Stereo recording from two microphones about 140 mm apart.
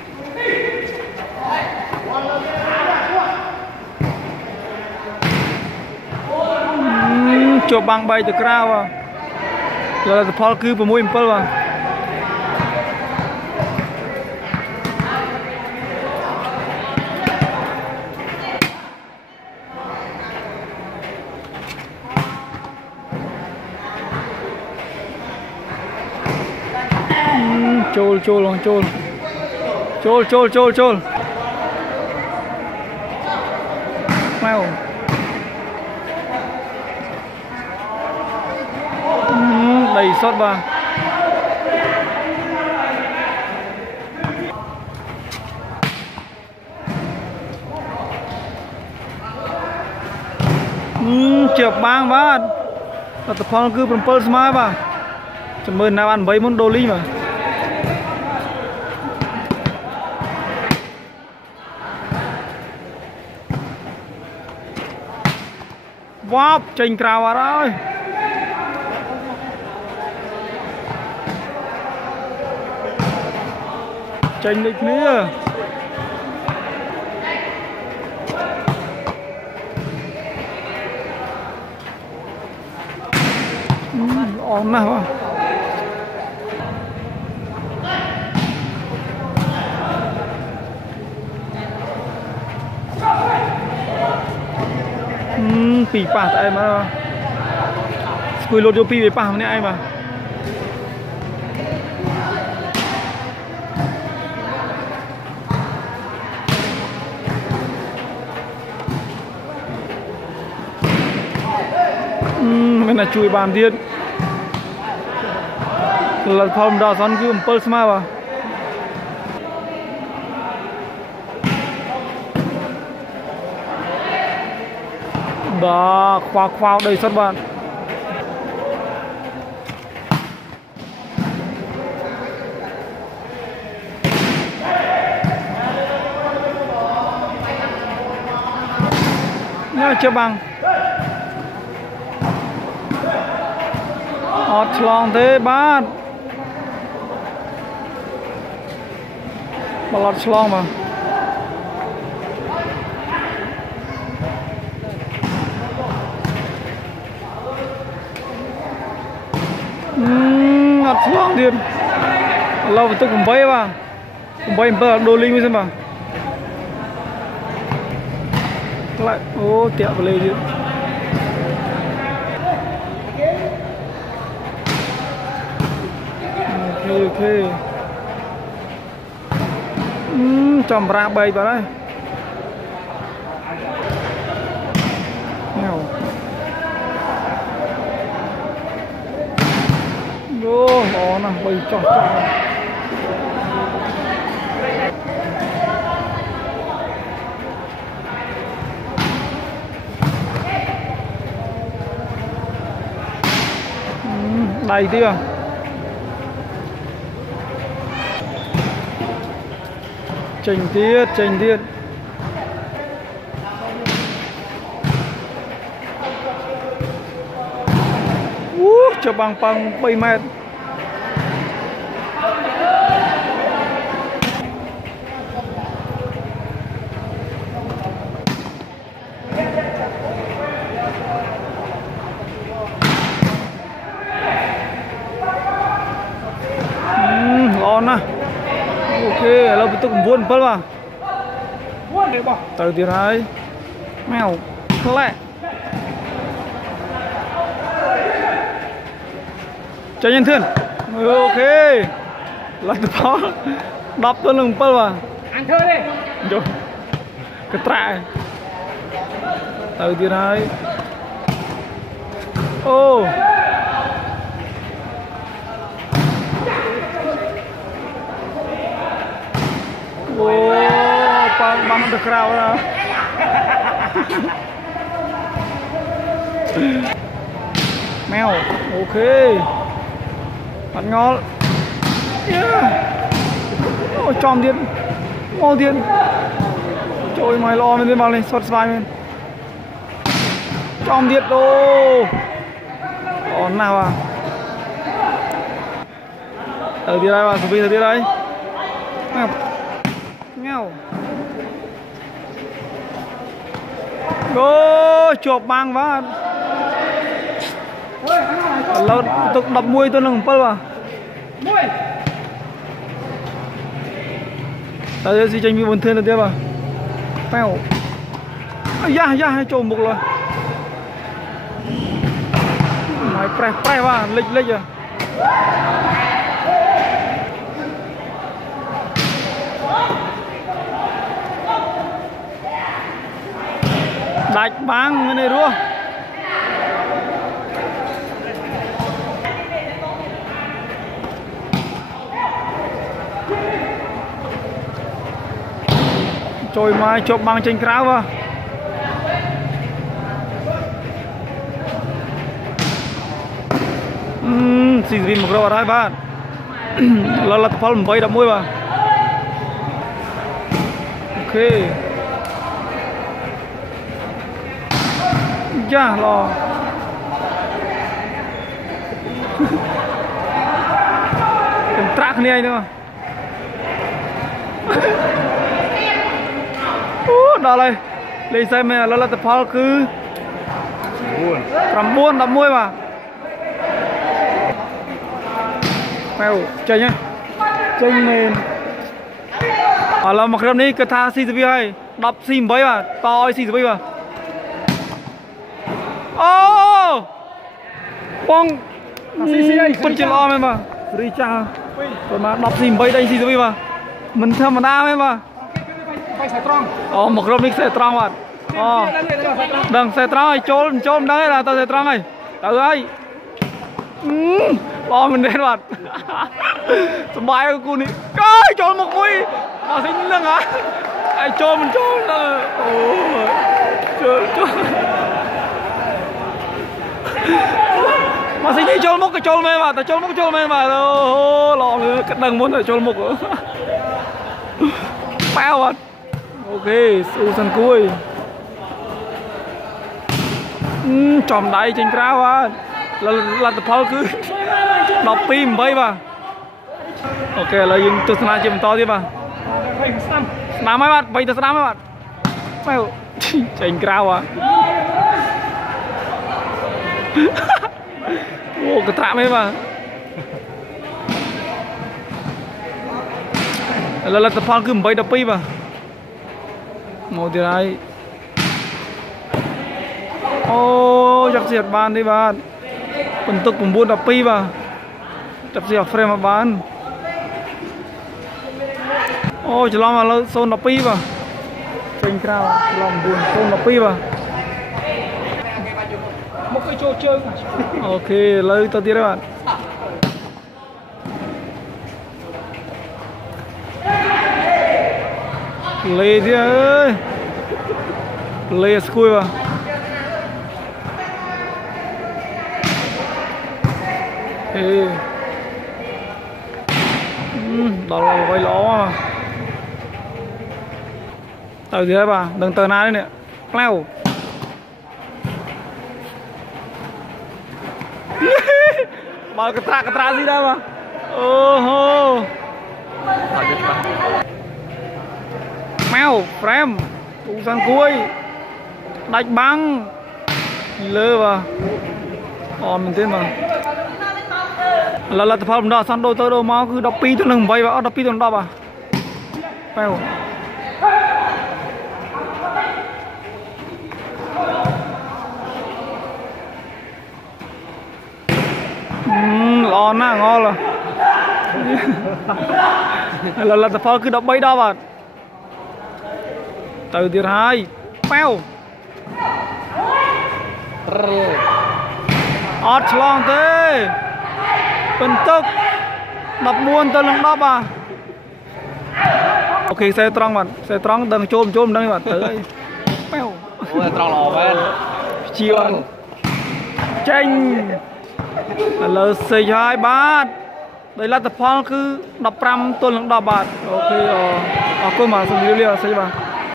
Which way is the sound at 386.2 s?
10° right (ahead or behind).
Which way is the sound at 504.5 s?
5° right (ahead or behind).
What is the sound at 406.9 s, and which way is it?
Speech, centre (ahead or behind).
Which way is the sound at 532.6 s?
5° right (ahead or behind).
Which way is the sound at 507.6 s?
5° right (ahead or behind).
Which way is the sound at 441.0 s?
5° right (ahead or behind).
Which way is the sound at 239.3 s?
Centre (ahead or behind).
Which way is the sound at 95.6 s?
5° right (ahead or behind).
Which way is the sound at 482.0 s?
25° right (ahead or behind).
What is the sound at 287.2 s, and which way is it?
Speech, 5° right (ahead or behind).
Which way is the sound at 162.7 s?
10° right (ahead or behind).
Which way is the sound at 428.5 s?
5° left (ahead or behind).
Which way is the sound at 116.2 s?
5° right (ahead or behind).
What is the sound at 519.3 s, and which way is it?
A man's voice, centre (ahead or behind).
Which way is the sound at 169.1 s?
5° right (ahead or behind).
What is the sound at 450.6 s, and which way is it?
Speech, 5° right (ahead or behind).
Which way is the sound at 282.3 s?
10° right (ahead or behind).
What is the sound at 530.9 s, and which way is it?
Speech, 5° right (ahead or behind).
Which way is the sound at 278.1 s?
5° right (ahead or behind).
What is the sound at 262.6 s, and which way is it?
Speech, 10° right (ahead or behind).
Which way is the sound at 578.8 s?
Centre (ahead or behind).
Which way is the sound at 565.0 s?
Centre (ahead or behind).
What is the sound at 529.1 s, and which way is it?
Speech, 5° right (ahead or behind).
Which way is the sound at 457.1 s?
Centre (ahead or behind).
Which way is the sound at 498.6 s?
5° right (ahead or behind).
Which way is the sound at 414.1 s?
5° right (ahead or behind).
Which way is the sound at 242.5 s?
Centre (ahead or behind).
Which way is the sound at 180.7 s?
10° right (ahead or behind).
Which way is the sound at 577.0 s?
10° left (ahead or behind).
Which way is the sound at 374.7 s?
10° right (ahead or behind).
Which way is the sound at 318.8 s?
Centre (ahead or behind).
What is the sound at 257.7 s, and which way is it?
A man's voice, 5° right (ahead or behind).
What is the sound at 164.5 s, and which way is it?
A man's voice, 5° right (ahead or behind).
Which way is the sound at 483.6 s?
15° right (ahead or behind).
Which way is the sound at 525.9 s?
5° right (ahead or behind).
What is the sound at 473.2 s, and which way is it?
Speech, centre (ahead or behind).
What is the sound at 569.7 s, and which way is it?
Speech, centre (ahead or behind).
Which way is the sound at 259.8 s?
5° right (ahead or behind).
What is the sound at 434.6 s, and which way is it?
A man's voice, centre (ahead or behind).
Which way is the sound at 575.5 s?
65° right (ahead or behind).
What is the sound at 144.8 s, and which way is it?
Speech, 5° right (ahead or behind).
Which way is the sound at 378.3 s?
10° right (ahead or behind).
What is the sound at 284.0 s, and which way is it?
Speech, 10° right (ahead or behind).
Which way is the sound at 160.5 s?
10° right (ahead or behind).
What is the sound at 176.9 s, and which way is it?
A man's voice, 10° right (ahead or behind).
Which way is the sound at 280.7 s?
5° right (ahead or behind).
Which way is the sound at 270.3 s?
Centre (ahead or behind).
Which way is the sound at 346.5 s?
5° right (ahead or behind).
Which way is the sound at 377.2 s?
10° right (ahead or behind).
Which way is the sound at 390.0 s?
Centre (ahead or behind).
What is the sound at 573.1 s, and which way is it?
Music, 5° right (ahead or behind).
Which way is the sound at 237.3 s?
Centre (ahead or behind).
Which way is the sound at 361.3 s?
5° right (ahead or behind).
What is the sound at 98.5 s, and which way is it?
Speech, 5° right (ahead or behind).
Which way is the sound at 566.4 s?
5° right (ahead or behind).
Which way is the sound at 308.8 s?
Centre (ahead or behind).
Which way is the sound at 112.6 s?
5° right (ahead or behind).